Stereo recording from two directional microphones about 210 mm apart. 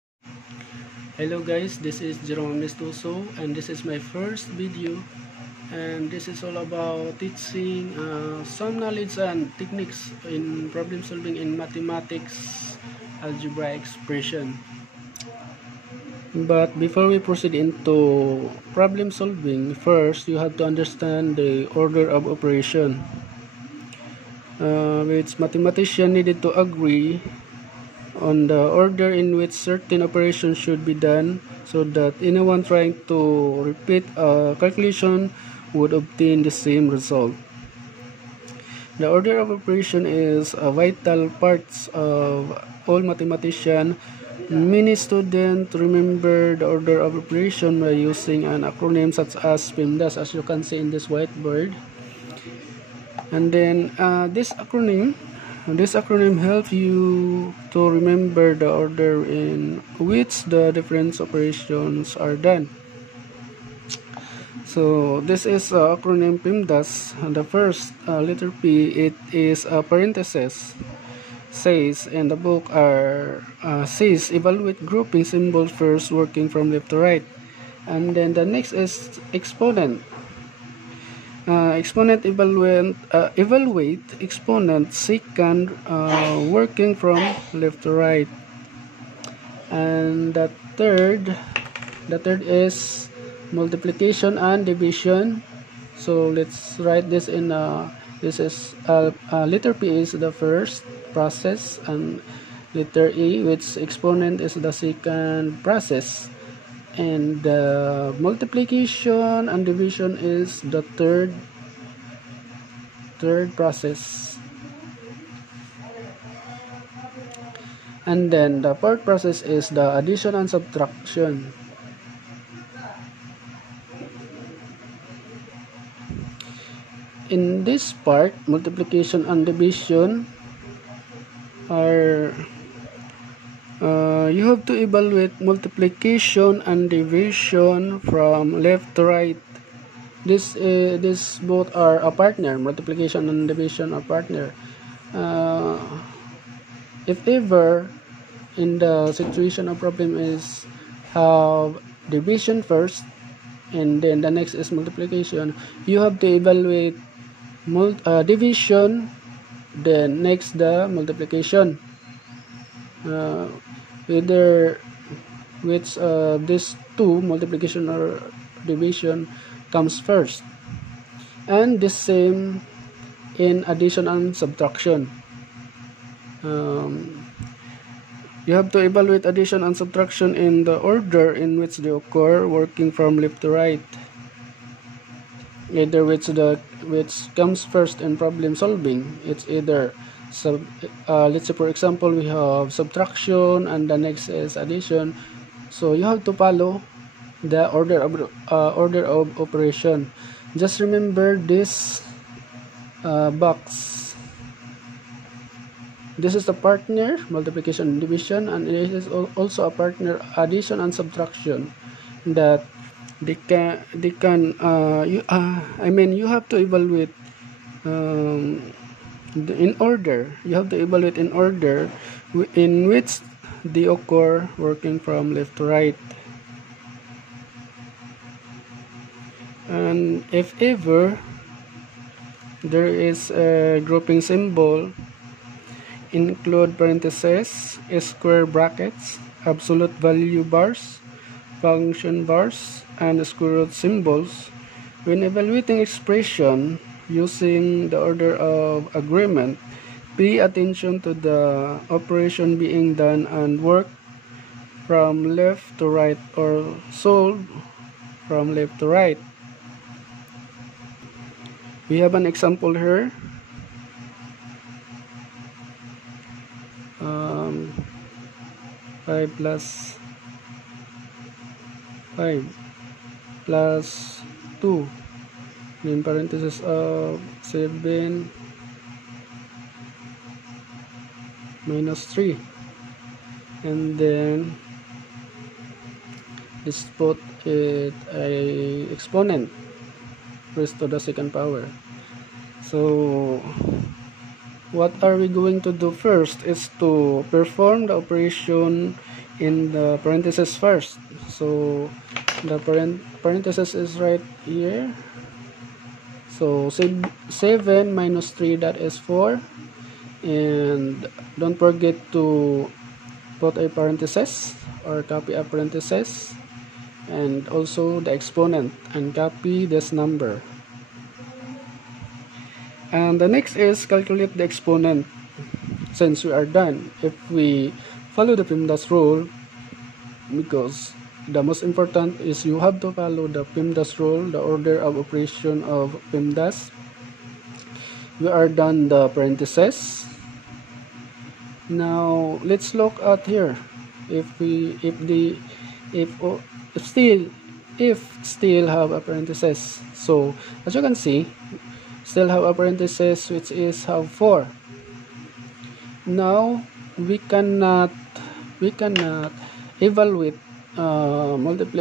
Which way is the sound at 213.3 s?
40° right (ahead or behind).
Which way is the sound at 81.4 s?
40° right (ahead or behind).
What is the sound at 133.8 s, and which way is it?
Mantra, 40° right (ahead or behind).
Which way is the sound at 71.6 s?
40° right (ahead or behind).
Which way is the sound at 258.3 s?
35° right (ahead or behind).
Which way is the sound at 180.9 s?
40° right (ahead or behind).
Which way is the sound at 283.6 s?
30° right (ahead or behind).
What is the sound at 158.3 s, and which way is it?
Speech, 25° right (ahead or behind).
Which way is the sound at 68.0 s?
35° right (ahead or behind).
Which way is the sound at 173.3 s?
25° right (ahead or behind).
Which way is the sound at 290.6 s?
25° right (ahead or behind).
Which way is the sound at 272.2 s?
30° right (ahead or behind).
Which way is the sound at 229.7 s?
35° right (ahead or behind).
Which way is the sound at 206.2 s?
25° right (ahead or behind).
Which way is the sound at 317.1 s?
25° right (ahead or behind).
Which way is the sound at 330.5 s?
25° right (ahead or behind).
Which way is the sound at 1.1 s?
5° left (ahead or behind).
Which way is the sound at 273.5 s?
30° right (ahead or behind).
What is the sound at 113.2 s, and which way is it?
A man's voice, 20° right (ahead or behind).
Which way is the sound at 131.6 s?
30° right (ahead or behind).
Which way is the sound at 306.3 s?
25° right (ahead or behind).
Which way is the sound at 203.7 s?
25° right (ahead or behind).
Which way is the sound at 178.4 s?
40° right (ahead or behind).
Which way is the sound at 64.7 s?
40° right (ahead or behind).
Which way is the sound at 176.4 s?
30° right (ahead or behind).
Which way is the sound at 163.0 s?
25° right (ahead or behind).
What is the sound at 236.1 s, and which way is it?
Speech, 40° right (ahead or behind).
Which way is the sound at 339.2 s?
25° right (ahead or behind).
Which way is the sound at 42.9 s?
40° right (ahead or behind).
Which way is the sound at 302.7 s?
25° right (ahead or behind).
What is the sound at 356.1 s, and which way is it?
Speech, 25° right (ahead or behind).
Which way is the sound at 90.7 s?
30° right (ahead or behind).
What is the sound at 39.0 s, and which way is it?
Speech, 35° right (ahead or behind).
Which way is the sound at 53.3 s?
40° right (ahead or behind).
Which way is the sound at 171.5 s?
25° right (ahead or behind).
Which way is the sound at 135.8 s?
40° right (ahead or behind).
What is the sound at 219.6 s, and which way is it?
Speech, 35° right (ahead or behind).